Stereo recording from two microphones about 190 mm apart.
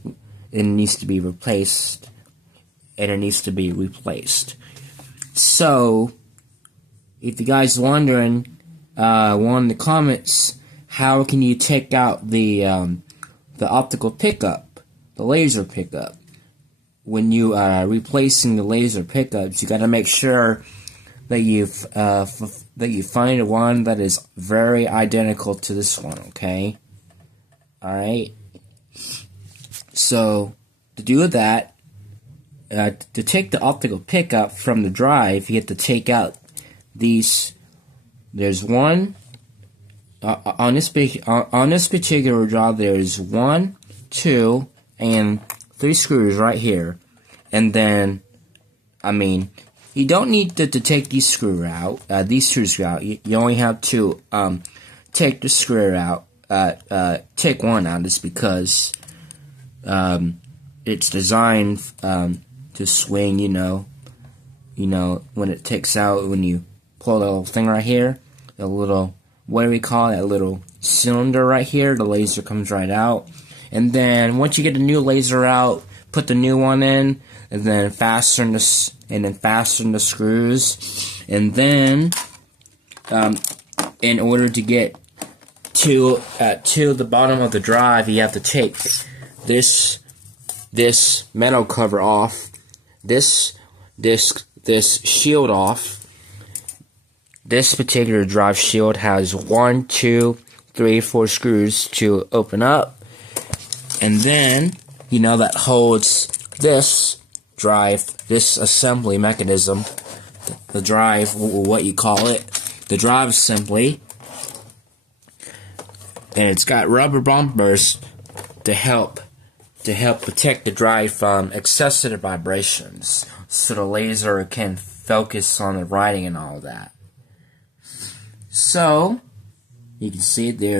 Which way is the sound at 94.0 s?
30° right (ahead or behind).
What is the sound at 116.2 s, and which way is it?
Speech, 45° left (ahead or behind).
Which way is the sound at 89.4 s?
35° right (ahead or behind).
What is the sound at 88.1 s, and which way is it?
Speech, 90° right.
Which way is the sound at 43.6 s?
15° right (ahead or behind).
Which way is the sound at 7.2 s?
20° right (ahead or behind).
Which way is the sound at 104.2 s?
45° left (ahead or behind).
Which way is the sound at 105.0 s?
25° left (ahead or behind).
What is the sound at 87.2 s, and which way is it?
Speech, 50° right (ahead or behind).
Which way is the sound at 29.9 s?
15° right (ahead or behind).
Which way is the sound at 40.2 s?
20° right (ahead or behind).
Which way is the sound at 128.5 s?
15° left (ahead or behind).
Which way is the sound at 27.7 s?
20° right (ahead or behind).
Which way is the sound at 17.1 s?
20° right (ahead or behind).